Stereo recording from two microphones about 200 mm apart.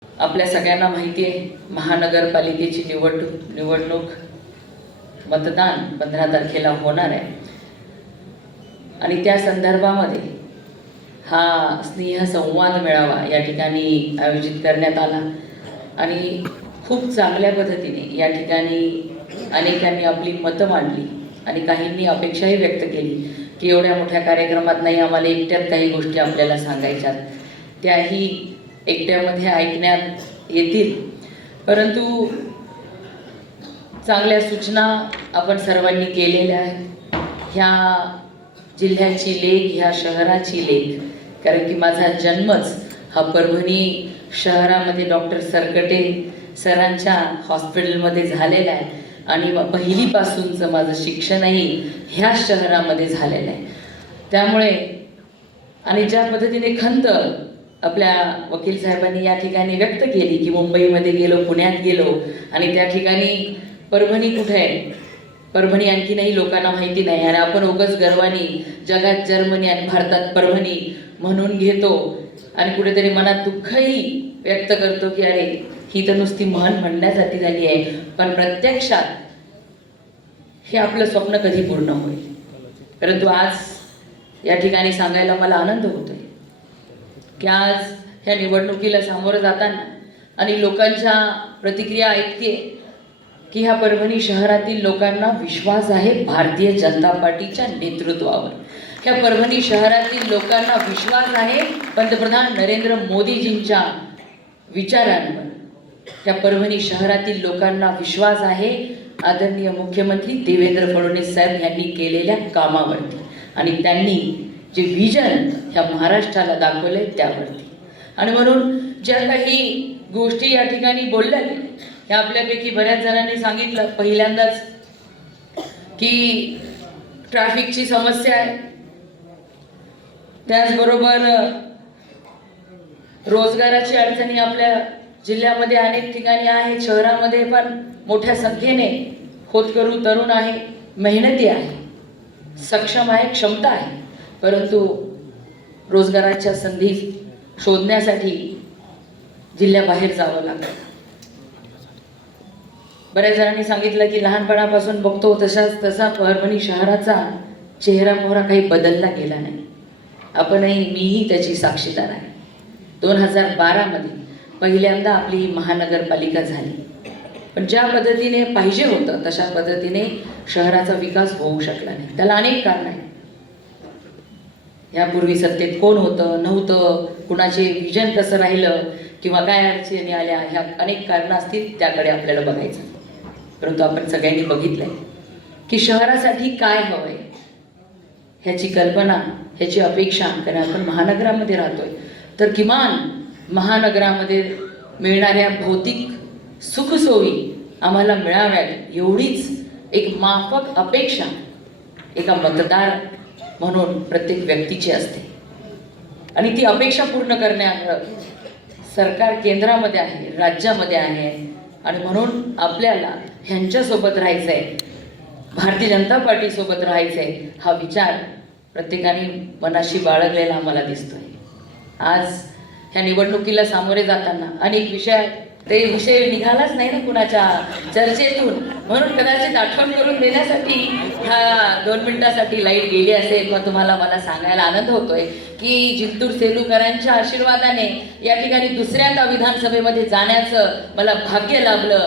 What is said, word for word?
आपल्या सगळ्यांना माहिती आहे, महानगरपालिकेची निवडणूक निवडणूक मतदान पंधरा तारखेला होणार आहे आणि त्या संदर्भामध्ये हा स्नेहसंवाद मेळावा या ठिकाणी आयोजित करण्यात आला आणि खूप चांगल्या पद्धतीने या ठिकाणी अनेकांनी आपली मतं मांडली आणि काहींनी अपेक्षाही व्यक्त केली की एवढ्या मोठ्या कार्यक्रमात नाही, आम्हाला एकट्यात काही गोष्टी आपल्याला सांगायच्यात, त्याही एकट्यामध्ये ऐकण्यात येतील. परंतु चांगल्या सूचना आपण सर्वांनी केलेल्या आहेत. ह्या जिल्ह्याची लेख, ह्या शहराची लेख, कारण की माझा जन्मच हा परभणी शहरामध्ये डॉक्टर सरकटे सरांच्या हॉस्पिटलमध्ये झालेला आहे आणि पहिलीपासूनचं माझं शिक्षणही ह्याच शहरामध्ये झालेलं आहे. त्यामुळे आणि ज्या पद्धतीने खंत आपल्या वकील साहेबांनी या ठिकाणी व्यक्त केली की मुंबईमध्ये गेलो, पुण्यात गेलो आणि त्या ठिकाणी परभणी कुठे आहे, परभणी आणखीनही लोकांना माहिती नाही आणि आपण उगाच गर्वानी जगात जर्मनी आणि भारतात परभणी म्हणून घेतो आणि कुठेतरी मनात दुःखही व्यक्त करतो की अरे ही तर नुसती म्हण म्हणण्यासाठी झाली आहे, पण प्रत्यक्षात हे आपलं स्वप्न कधी पूर्ण होईल. परंतु आज या ठिकाणी सांगायला मला आनंद होतोय की आज ह्या निवडणुकीला सामोरं जाताना आणि लोकांच्या प्रतिक्रिया ऐकते की ह्या परभणी शहरातील लोकांना विश्वास आहे भारतीय जनता पार्टीच्या नेतृत्वावर. ह्या परभणी शहरातील लोकांना विश्वास आहे पंतप्रधान नरेंद्र मोदीजींच्या विचारांवर. त्या परभणी शहरातील लोकांना विश्वास आहे आदरणीय मुख्यमंत्री देवेंद्र फडणवीस साहेब यांनी केलेल्या कामावरती आणि त्यांनी जे विजन ह्या महाराष्ट्राला दाखवले त्यावरती. आणि म्हणून ज्या काही गोष्टी या ठिकाणी बोलल्या गेल्या ह्या आपल्यापैकी बऱ्याच जणांनी सांगितलं पहिल्यांदाच की ट्रॅफिकची समस्या आहे, त्याचबरोबर रोजगाराची अडचणी आपल्या जिल्ह्यामध्ये अनेक ठिकाणी आहे, शहरामध्ये पण मोठ्या संख्येने होतकरू तरुण आहे, मेहनती आहे, सक्षम आहे, क्षमता आहे, परंतु रोजगाराच्या संधी शोधण्यासाठी जिल्ह्याबाहेर जावं लागतं. बऱ्याच जणांनी सांगितलं की लहानपणापासून बघतो तसाच तसा परभणी शहराचा चेहरा मोहरा काही बदलला गेला नाही. आपणही मीही त्याची साक्षीदार आहे. दोन हजार बारामध्ये पहिल्यांदा आपली ही महानगरपालिका झाली, पण ज्या पद्धतीने पाहिजे होतं तशा पद्धतीने शहराचा विकास होऊ शकला नाही. त्याला अनेक कारण आहेत. यापूर्वी सत्तेत कोण होतं नव्हतं, कुणाचे विजन कसं राहिलं किंवा काय अडचणी आल्या, ह्या अनेक कारणं असतील, त्याकडे आपल्याला बघायचं. परंतु आपण सगळ्यांनी बघितलंय की शहरासाठी काय हवंय ह्याची कल्पना, ह्याची अपेक्षा, कारण आपण महानगरामध्ये राहतोय तर किमान महानगरामध्ये मिळणाऱ्या भौतिक सुखसोयी आम्हाला मिळाव्यात एवढीच एक माफक अपेक्षा एका मतदार म्हणून प्रत्येक व्यक्तीची असते आणि ती अपेक्षा पूर्ण करण्यात सरकार केंद्रामध्ये आहे, राज्यामध्ये आहे आणि म्हणून आपल्याला ह्यांच्यासोबत राहायचं आहे, भारतीय जनता पार्टीसोबत राहायचं आहे, हा विचार प्रत्येकाने मनाशी बाळगलेला आम्हाला दिसतोय. आज ह्या निवडणुकीला सामोरे जाताना अनेक विषय ते विषय निघालाच नाही ना कुणाच्या चर्चेतून, म्हणून कदाचित आठवण करून देण्यासाठी ह्या दोन मिनिटासाठी लाईट गेली असेल. मग तुम्हाला मला सांगायला आनंद होतोय की जिंतूर सेलूकरांच्या आशीर्वादाने या ठिकाणी दुसऱ्यांदा विधानसभेमध्ये जाण्याचं मला भाग्य लाभलं.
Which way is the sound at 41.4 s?
60° right (ahead or behind).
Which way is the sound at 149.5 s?
60° right (ahead or behind).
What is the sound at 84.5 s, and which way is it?
A woman's voice, 60° right (ahead or behind).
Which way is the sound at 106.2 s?
60° right (ahead or behind).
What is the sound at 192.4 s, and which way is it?
A woman's voice, 60° right (ahead or behind).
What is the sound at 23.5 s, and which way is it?
A man's voice, 60° right (ahead or behind).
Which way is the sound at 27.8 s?
60° right (ahead or behind).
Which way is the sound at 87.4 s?
60° right (ahead or behind).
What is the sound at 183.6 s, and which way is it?
A woman's voice, 60° right (ahead or behind).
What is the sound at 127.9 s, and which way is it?
Speech, 60° right (ahead or behind).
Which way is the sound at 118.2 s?
60° right (ahead or behind).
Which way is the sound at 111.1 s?
60° right (ahead or behind).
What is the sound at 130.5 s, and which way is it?
Speech, 60° right (ahead or behind).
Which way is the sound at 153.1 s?
60° right (ahead or behind).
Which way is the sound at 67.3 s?
60° right (ahead or behind).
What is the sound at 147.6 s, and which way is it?
Speech, 60° right (ahead or behind).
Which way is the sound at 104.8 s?
60° right (ahead or behind).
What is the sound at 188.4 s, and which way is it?
A woman's voice, 60° right (ahead or behind).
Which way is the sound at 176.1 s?
60° right (ahead or behind).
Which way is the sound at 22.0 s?
60° right (ahead or behind).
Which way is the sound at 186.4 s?
60° right (ahead or behind).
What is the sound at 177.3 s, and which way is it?
A woman's voice, 60° right (ahead or behind).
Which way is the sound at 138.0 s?
60° right (ahead or behind).